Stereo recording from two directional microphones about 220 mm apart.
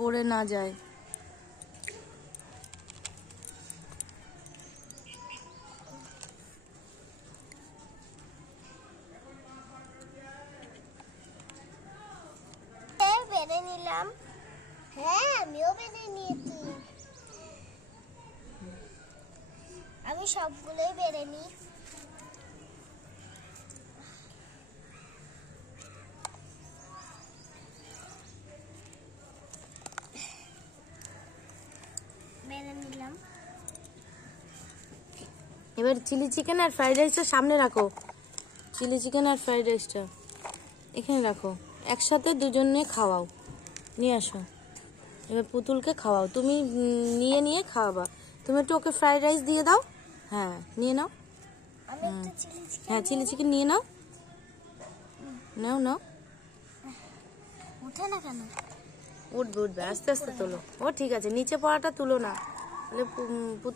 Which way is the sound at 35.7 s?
15° left (ahead or behind).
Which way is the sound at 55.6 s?
20° left (ahead or behind).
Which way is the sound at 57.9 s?
15° right (ahead or behind).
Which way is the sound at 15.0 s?
35° left (ahead or behind).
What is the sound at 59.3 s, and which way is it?
A woman's voice, centre (ahead or behind).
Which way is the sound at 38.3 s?
20° left (ahead or behind).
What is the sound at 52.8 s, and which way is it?
Speech, 25° left (ahead or behind).